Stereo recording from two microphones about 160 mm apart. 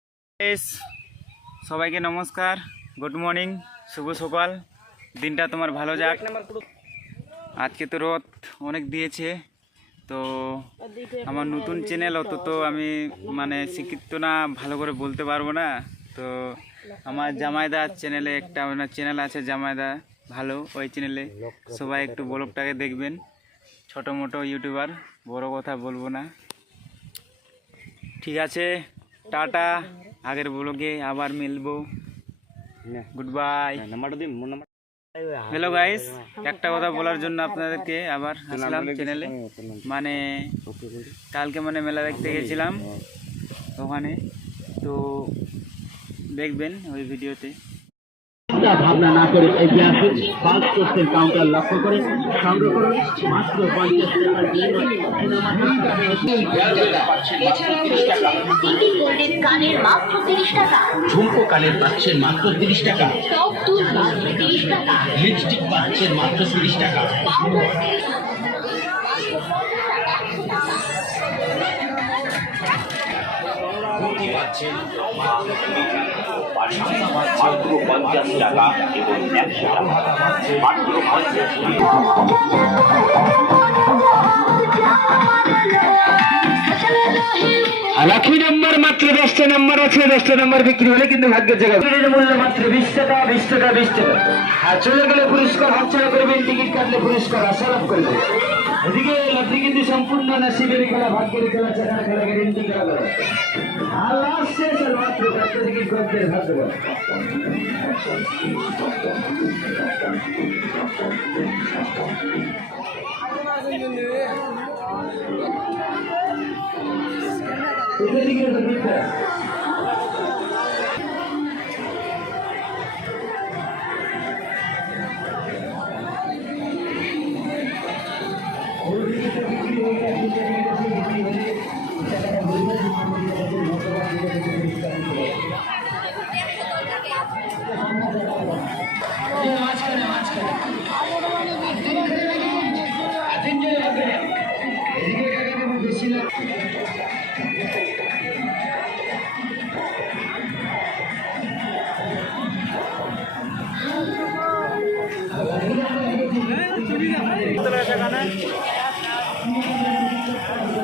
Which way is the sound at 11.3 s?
Centre (ahead or behind).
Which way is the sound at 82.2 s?
30° right (ahead or behind).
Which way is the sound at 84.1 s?
40° right (ahead or behind).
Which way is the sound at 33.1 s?
5° left (ahead or behind).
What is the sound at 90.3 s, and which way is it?
A man's voice, 35° right (ahead or behind).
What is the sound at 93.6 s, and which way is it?
A man's voice, 50° right (ahead or behind).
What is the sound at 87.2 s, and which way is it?
Music, 30° right (ahead or behind).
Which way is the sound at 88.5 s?
35° right (ahead or behind).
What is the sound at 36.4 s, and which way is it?
Speech, centre (ahead or behind).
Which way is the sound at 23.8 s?
Centre (ahead or behind).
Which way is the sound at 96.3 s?
25° right (ahead or behind).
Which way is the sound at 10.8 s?
45° left (ahead or behind).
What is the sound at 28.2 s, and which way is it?
Speech, centre (ahead or behind).